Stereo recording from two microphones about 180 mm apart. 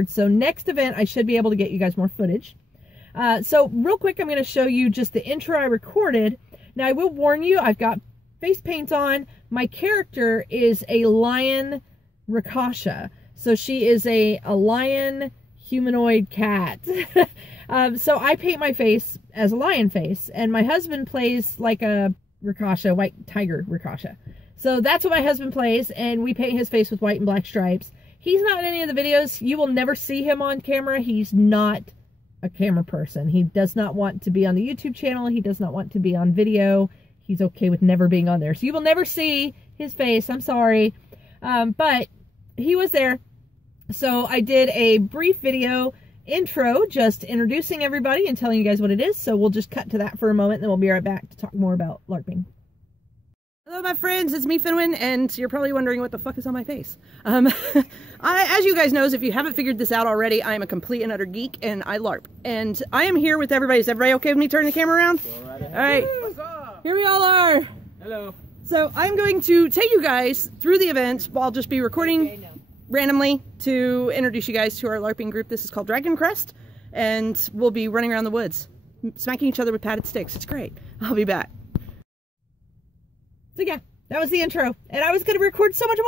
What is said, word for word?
So next event, I should be able to get you guys more footage. Uh, so real quick, I'm going to show you just the intro I recorded. Now, I will warn you, I've got face paint on. My character is a lion Rakasha. So she is a, a lion humanoid cat. um, so I paint my face as a lion face, and my husband plays like a Rakasha, white tiger Rakasha. So that's what my husband plays, and we paint his face with white and black stripes. He's not in any of the videos. You will never see him on camera. He's not a camera person. He does not want to be on the YouTube channel. He does not want to be on video. He's okay with never being on there. So you will never see his face. I'm sorry. Um, but he was there. So I did a brief video intro just introducing everybody and telling you guys what it is. So we'll just cut to that for a moment, and then we'll be right back to talk more about LARPing. Hello my friends, it's me Finwin, and you're probably wondering what the fuck is on my face. Um, I, as you guys know, if you haven't figured this out already, I am a complete and utter geek, and I LARP. And I am here with everybody. Is everybody okay with me turning the camera around? Go right ahead. All right, what's up? Here we all are. Hello. So I'm going to take you guys through the event. I'll just be recording okay, no. randomly to introduce you guys to our LARPing group. This is called Dragon Crest, and we'll be running around the woods, smacking each other with padded sticks. It's great. I'll be back. So yeah, that was the intro, and I was going to record so much more.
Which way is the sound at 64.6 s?
5° left (ahead or behind).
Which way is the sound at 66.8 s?
30° right (ahead or behind).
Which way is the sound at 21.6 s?
5° right (ahead or behind).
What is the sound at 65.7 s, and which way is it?
Speech, 10° right (ahead or behind).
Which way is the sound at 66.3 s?
10° left (ahead or behind).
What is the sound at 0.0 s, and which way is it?
Speech, 5° right (ahead or behind).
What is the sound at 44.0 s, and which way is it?
Speech, 5° right (ahead or behind).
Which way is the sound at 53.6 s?
Centre (ahead or behind).